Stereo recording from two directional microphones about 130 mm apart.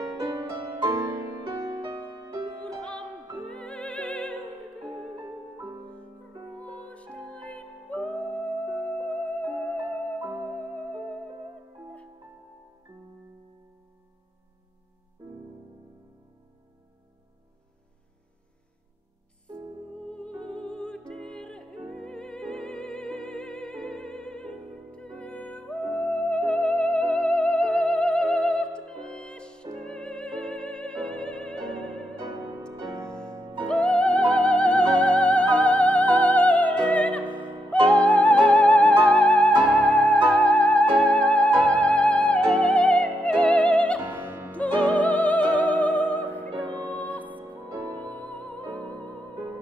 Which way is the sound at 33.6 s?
10° left (ahead or behind).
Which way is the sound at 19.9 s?
10° left (ahead or behind).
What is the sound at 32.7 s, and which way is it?
Music, 25° right (ahead or behind).